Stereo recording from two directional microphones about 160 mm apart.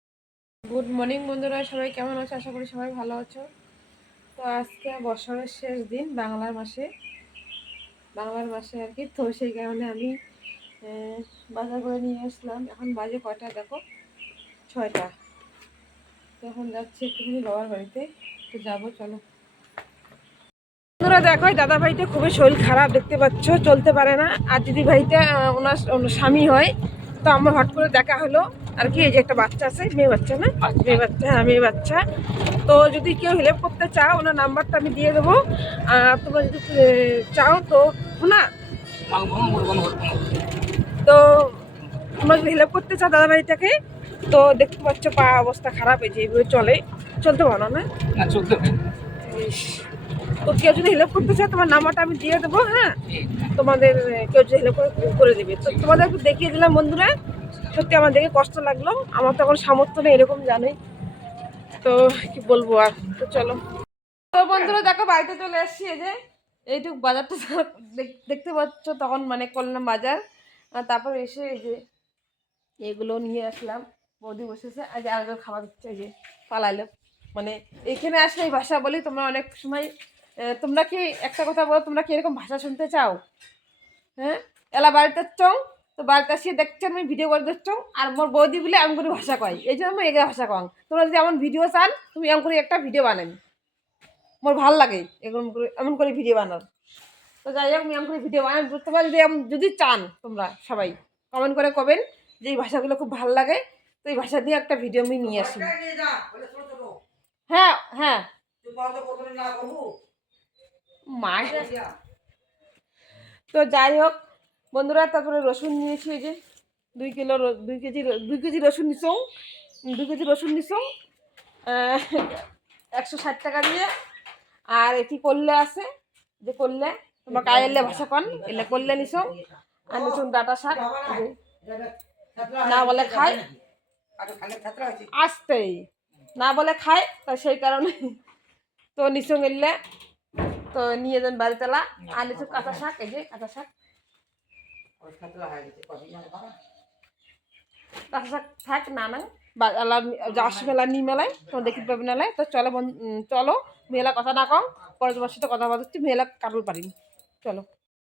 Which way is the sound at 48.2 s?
Centre (ahead or behind).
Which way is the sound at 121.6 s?
Centre (ahead or behind).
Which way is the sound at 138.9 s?
Centre (ahead or behind).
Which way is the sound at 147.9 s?
Centre (ahead or behind).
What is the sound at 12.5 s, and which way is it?
A woman's voice, centre (ahead or behind).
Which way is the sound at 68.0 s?
15° left (ahead or behind).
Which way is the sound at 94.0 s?
5° left (ahead or behind).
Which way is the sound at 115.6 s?
20° right (ahead or behind).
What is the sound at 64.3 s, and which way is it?
Speech, 20° left (ahead or behind).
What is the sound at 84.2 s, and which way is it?
Speech, 10° left (ahead or behind).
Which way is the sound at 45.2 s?
10° left (ahead or behind).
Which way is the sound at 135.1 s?
5° left (ahead or behind).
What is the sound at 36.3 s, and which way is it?
Speech, 15° left (ahead or behind).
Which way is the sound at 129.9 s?
15° right (ahead or behind).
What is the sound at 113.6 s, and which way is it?
Speech, 15° right (ahead or behind).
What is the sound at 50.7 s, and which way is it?
Speech, 10° left (ahead or behind).